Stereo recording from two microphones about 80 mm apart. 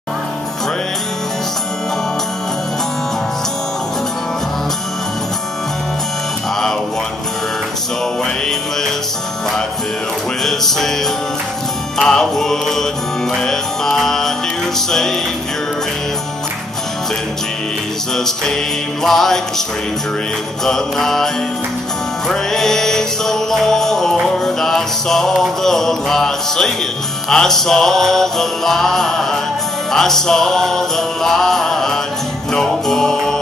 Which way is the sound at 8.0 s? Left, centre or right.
Centre.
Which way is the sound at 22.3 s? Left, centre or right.
Centre.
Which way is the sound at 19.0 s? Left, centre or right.
Centre.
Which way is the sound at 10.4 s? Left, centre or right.
Centre.